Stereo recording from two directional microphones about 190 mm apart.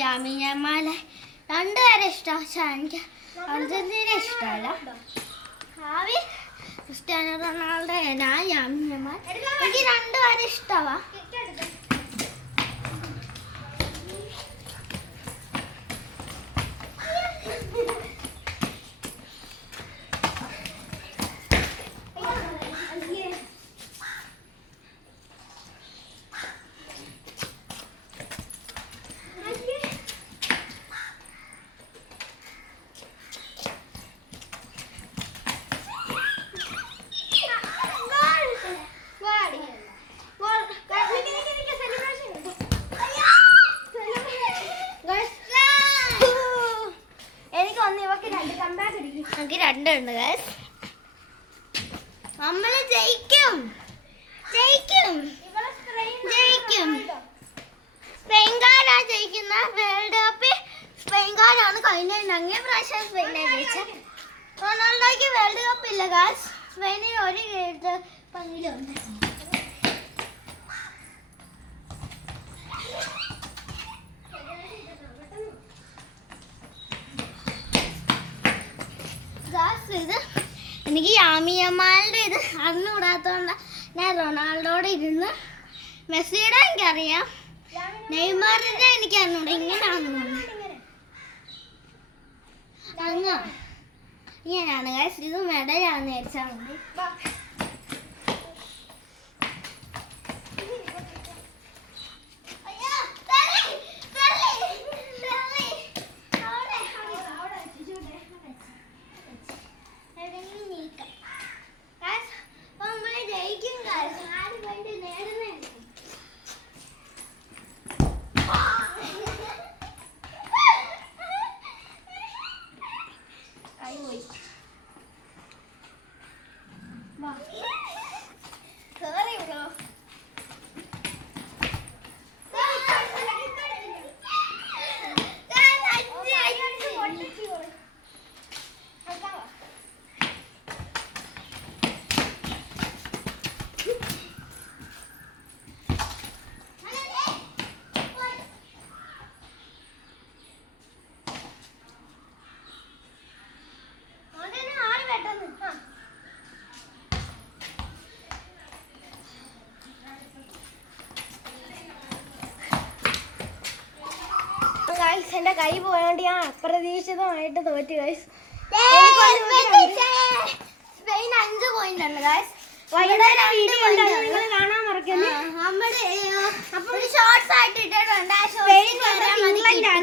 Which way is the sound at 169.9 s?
5° right (ahead or behind).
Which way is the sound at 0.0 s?
Centre (ahead or behind).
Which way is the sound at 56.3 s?
40° left (ahead or behind).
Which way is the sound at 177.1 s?
10° right (ahead or behind).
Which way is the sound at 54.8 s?
30° left (ahead or behind).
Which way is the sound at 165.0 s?
5° left (ahead or behind).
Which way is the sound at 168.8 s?
5° right (ahead or behind).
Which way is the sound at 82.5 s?
15° left (ahead or behind).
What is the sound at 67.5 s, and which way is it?
Child singing, 5° left (ahead or behind).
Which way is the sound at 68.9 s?
Centre (ahead or behind).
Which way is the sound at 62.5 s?
Centre (ahead or behind).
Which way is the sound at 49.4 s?
Centre (ahead or behind).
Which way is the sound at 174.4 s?
5° left (ahead or behind).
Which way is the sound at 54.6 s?
15° left (ahead or behind).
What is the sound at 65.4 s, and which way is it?
A child's voice, 10° left (ahead or behind).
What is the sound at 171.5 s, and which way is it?
A child's voice, 5° right (ahead or behind).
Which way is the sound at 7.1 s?
5° left (ahead or behind).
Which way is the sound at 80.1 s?
Centre (ahead or behind).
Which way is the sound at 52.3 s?
15° left (ahead or behind).